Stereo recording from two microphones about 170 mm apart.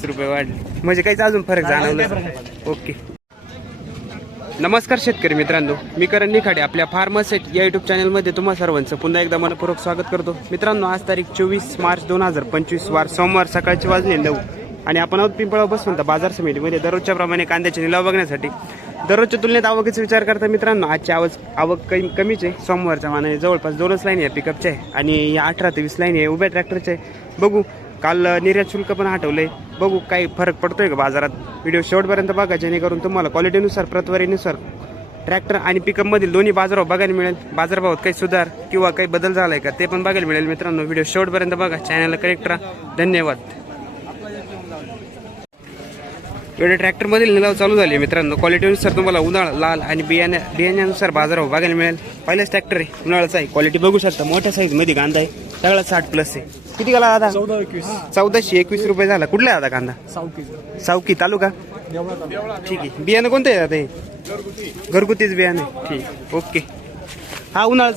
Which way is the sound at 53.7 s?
40° right (ahead or behind).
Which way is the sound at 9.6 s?
10° right (ahead or behind).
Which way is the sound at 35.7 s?
10° right (ahead or behind).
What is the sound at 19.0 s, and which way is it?
Speech, 30° right (ahead or behind).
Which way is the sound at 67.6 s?
40° right (ahead or behind).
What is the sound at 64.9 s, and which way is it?
A man's voice, 15° right (ahead or behind).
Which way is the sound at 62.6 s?
5° right (ahead or behind).